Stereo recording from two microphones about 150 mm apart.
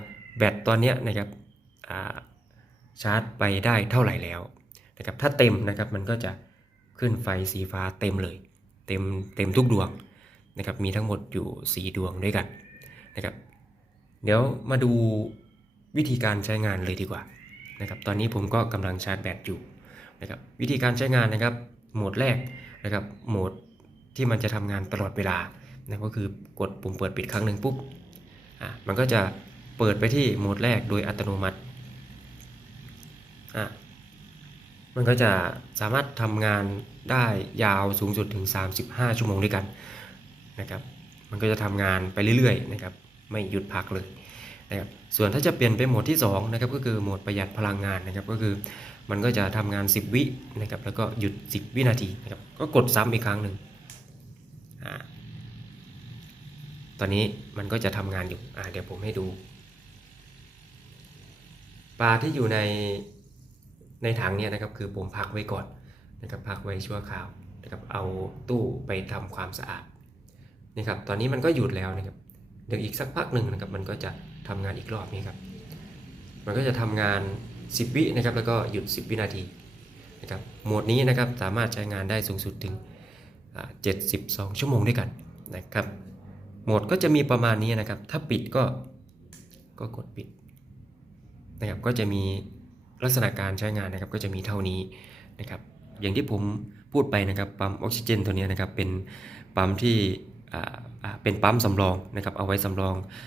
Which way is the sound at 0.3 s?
5° left (ahead or behind).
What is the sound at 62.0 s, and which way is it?
Speech, 5° right (ahead or behind).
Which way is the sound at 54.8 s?
Centre (ahead or behind).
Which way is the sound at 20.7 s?
Centre (ahead or behind).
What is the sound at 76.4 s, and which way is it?
Speech, 10° right (ahead or behind).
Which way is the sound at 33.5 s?
5° left (ahead or behind).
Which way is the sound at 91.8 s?
Centre (ahead or behind).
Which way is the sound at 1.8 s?
10° left (ahead or behind).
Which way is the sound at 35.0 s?
15° left (ahead or behind).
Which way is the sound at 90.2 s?
Centre (ahead or behind).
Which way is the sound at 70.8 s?
5° right (ahead or behind).